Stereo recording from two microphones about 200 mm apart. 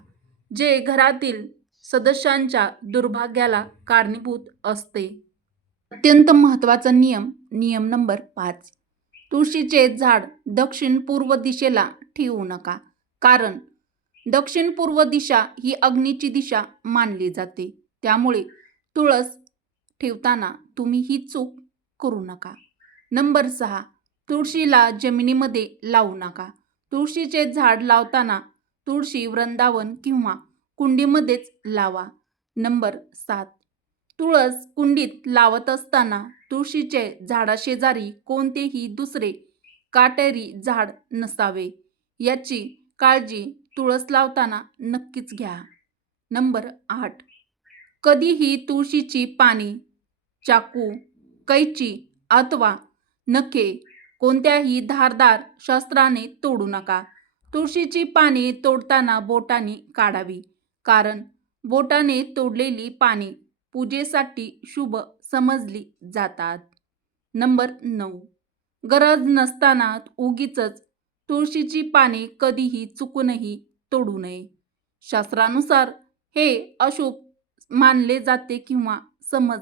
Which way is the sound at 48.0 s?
50° right (ahead or behind).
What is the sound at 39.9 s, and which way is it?
A woman's voice, 50° right (ahead or behind).